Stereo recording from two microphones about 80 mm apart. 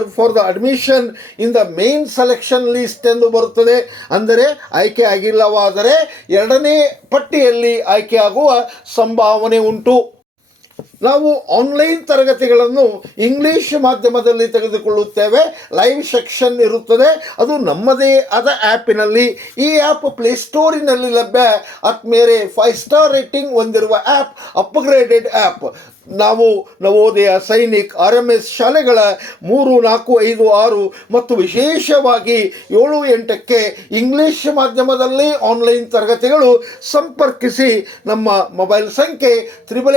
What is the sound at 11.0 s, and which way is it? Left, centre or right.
Speech, right.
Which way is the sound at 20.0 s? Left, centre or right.
Right.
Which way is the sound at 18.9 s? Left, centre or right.
Right.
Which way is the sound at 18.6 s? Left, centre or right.
Centre.